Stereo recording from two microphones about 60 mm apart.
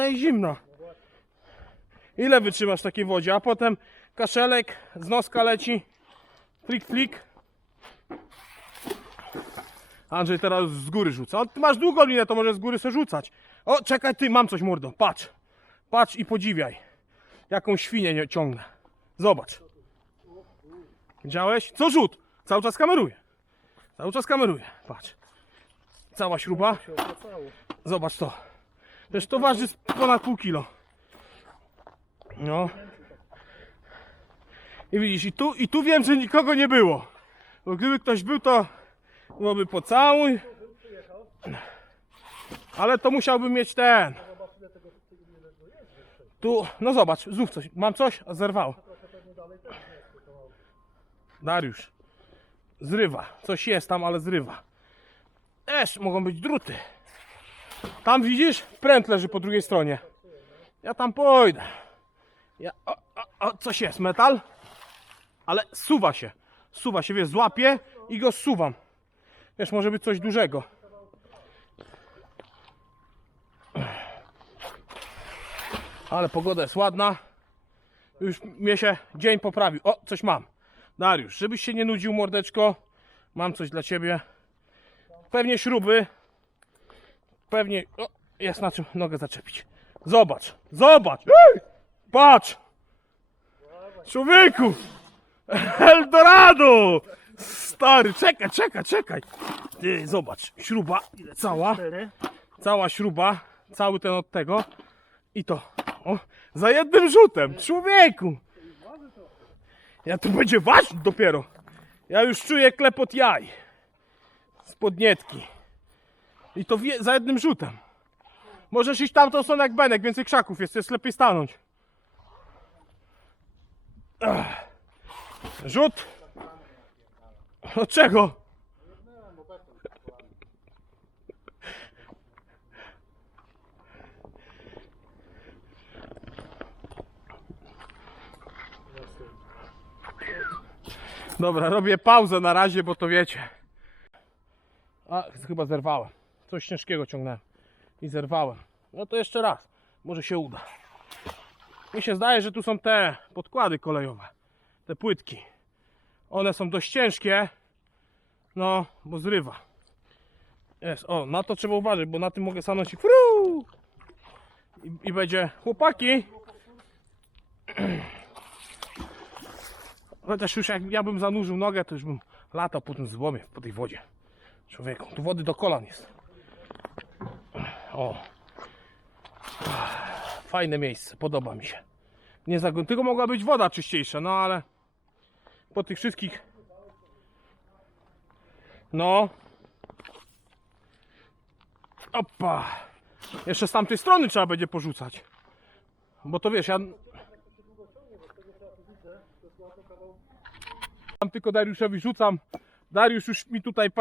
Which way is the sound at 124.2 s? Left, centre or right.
Left.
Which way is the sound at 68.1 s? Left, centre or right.
Left.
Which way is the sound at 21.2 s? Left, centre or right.
Left.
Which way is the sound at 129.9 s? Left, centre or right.
Left.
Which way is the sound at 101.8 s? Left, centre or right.
Centre.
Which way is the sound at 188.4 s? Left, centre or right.
Left.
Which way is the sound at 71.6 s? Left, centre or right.
Centre.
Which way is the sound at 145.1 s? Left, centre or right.
Left.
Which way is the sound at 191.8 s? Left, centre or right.
Left.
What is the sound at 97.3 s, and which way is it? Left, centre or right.
Speech, left.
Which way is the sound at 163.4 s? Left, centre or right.
Centre.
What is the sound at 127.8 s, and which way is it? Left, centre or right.
Speech, left.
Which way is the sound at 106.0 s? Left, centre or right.
Left.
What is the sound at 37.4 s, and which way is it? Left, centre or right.
Speech, left.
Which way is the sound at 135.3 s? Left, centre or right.
Left.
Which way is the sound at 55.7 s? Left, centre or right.
Left.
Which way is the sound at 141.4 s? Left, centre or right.
Left.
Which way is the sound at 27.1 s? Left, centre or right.
Left.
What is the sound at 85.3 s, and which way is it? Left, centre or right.
Speech, left.